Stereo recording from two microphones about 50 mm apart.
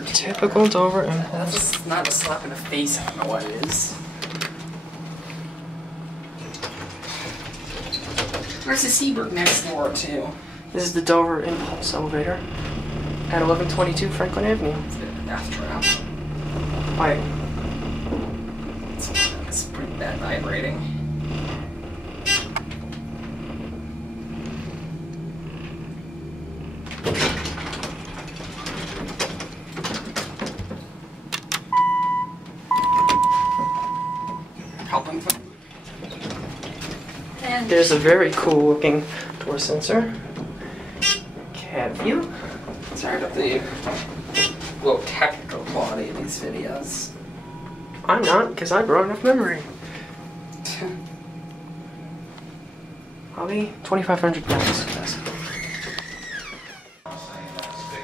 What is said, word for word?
Typical Dover impulse. That's not a slap in the face, I don't know what it is. There's a Seabrook next door, too. This is the Dover Impulse elevator at eleven twenty-two Franklin Avenue. It's a bit of a death trap. Why? It's, it's pretty bad vibrating. Helping. And there's a very cool looking door sensor. Cab view. Sorry about the low technical quality of these videos. I'm not, because I brought enough memory. Probably twenty-five hundred pounds.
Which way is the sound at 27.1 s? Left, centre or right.
Centre.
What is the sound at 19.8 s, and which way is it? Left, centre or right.
Speech, centre.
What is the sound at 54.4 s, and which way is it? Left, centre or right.
Door, left.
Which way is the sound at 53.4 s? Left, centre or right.
Centre.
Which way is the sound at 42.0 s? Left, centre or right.
Centre.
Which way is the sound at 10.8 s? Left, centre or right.
Centre.